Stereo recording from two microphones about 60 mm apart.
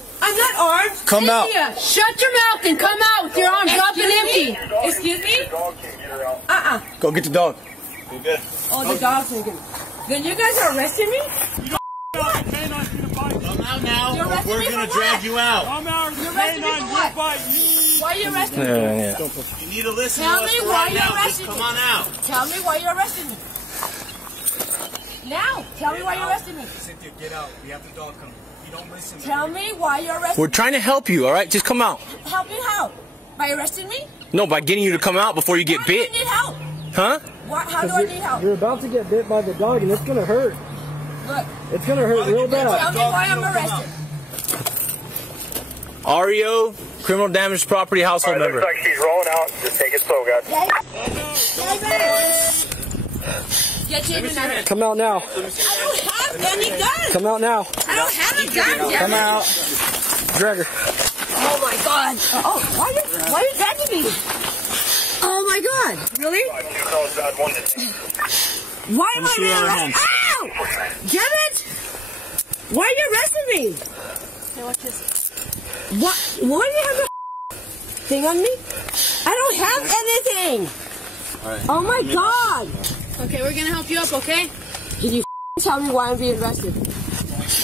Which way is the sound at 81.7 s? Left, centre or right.
Left.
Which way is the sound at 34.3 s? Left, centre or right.
Centre.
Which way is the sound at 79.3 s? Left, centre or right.
Left.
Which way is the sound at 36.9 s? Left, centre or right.
Centre.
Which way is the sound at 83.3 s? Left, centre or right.
Centre.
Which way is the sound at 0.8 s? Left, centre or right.
Centre.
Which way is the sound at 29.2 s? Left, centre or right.
Centre.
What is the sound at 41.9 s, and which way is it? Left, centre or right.
Speech, right.